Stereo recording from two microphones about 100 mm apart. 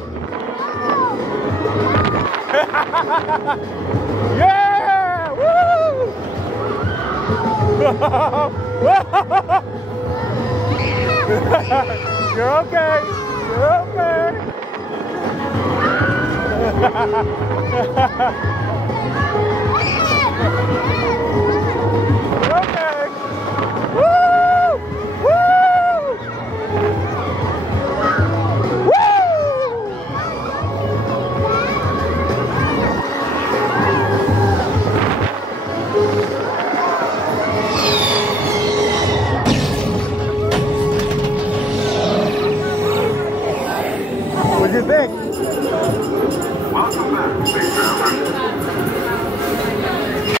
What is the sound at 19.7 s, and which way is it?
Music, 45° left (ahead or behind).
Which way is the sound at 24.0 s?
15° left (ahead or behind).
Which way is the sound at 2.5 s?
15° left (ahead or behind).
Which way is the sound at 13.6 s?
20° left (ahead or behind).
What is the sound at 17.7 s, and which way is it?
Speech, 15° left (ahead or behind).